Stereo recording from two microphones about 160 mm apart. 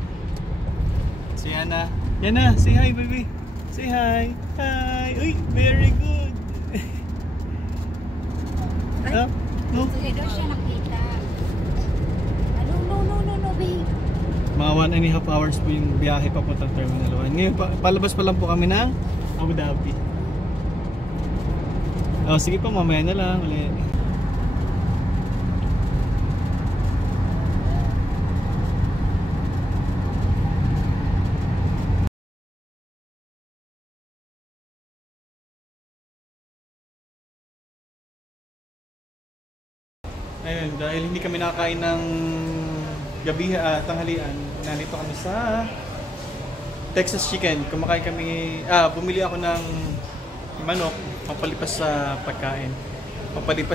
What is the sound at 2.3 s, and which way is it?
Speech, 45° left (ahead or behind).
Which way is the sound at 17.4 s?
15° left (ahead or behind).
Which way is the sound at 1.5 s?
25° left (ahead or behind).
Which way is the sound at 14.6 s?
5° left (ahead or behind).